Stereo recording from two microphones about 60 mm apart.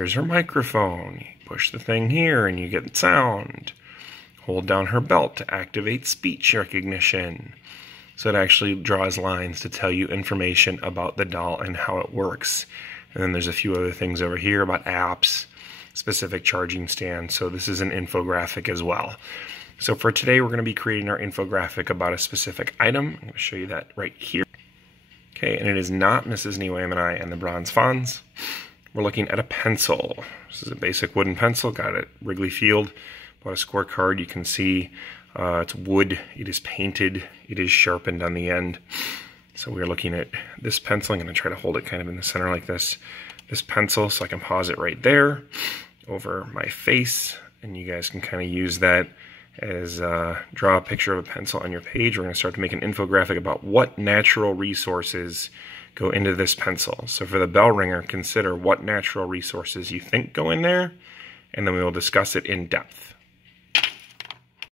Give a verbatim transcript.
Here's her microphone. You push the thing here and you get sound. Hold down her belt to activate speech recognition. So it actually draws lines to tell you information about the doll and how it works. And then there's a few other things over here about apps, specific charging stand. So this is an infographic as well. So for today, we're going to be creating our infographic about a specific item. I'm going to show you that right here. Okay, and it is not Missus Niewam and the Bronze Fonz. We're looking at a pencil. This is a basic wooden pencil, got it at Wrigley Field. Bought a scorecard. You can see uh, it's wood. It is painted. It is sharpened on the end. So we're looking at this pencil. I'm going to try to hold it kind of in the center like this. This pencil, so I can pause it right there over my face, and you guys can kind of use that as uh, draw a picture of a pencil on your page. We're going to start to make an infographic about what natural resources go into this pencil. So for the bell ringer, consider what natural resources you think go in there, and then we will discuss it in depth.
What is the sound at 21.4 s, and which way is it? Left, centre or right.
Speech, right.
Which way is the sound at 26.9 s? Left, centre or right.
Right.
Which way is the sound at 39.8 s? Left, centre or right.
Right.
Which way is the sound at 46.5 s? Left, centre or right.
Right.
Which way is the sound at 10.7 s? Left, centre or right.
Right.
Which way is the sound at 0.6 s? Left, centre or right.
Right.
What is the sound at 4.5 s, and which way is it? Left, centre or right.
Speech, right.